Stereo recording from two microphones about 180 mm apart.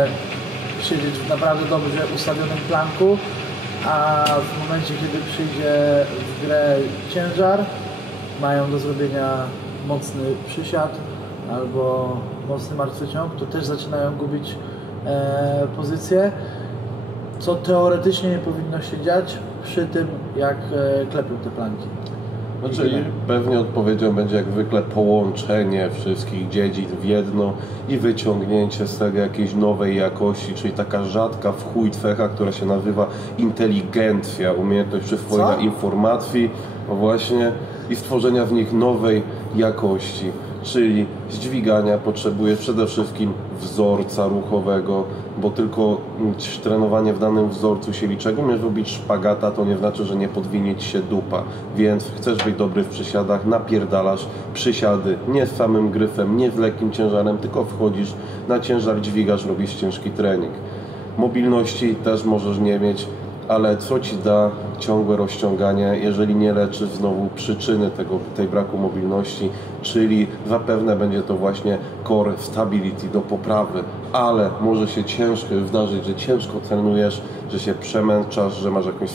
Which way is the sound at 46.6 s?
5° left (ahead or behind).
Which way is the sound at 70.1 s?
5° left (ahead or behind).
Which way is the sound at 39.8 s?
5° left (ahead or behind).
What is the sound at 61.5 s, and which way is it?
Speech, 5° left (ahead or behind).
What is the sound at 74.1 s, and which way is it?
A man's voice, 5° left (ahead or behind).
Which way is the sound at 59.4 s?
5° left (ahead or behind).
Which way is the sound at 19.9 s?
25° left (ahead or behind).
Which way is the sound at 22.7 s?
5° left (ahead or behind).